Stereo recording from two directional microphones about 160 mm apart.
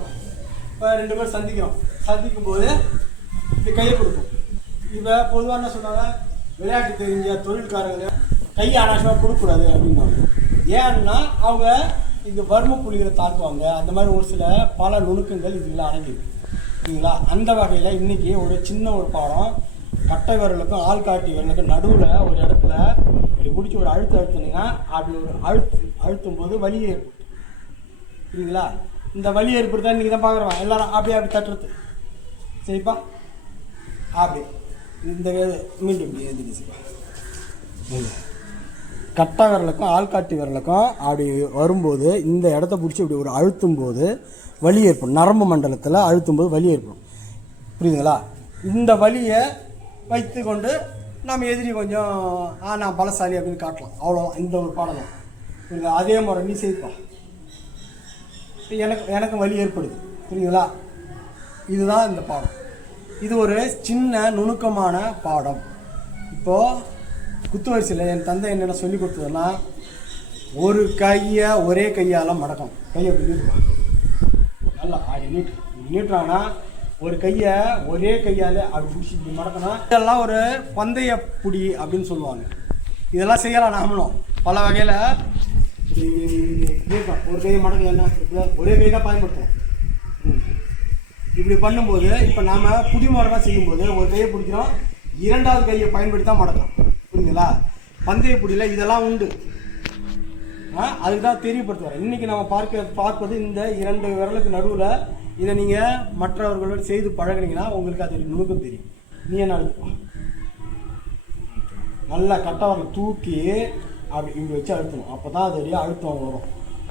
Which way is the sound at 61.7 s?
10° right (ahead or behind).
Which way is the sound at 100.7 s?
10° right (ahead or behind).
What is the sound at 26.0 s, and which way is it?
A man's voice, 40° right (ahead or behind).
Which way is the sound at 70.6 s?
10° right (ahead or behind).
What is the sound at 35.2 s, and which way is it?
A man's voice, 45° right (ahead or behind).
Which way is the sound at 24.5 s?
35° right (ahead or behind).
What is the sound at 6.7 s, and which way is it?
A man's voice, 30° right (ahead or behind).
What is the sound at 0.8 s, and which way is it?
Speech, 30° right (ahead or behind).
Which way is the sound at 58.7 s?
10° right (ahead or behind).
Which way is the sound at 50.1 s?
Centre (ahead or behind).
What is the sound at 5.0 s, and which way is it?
Speech, 30° right (ahead or behind).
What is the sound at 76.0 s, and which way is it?
A man's voice, 10° right (ahead or behind).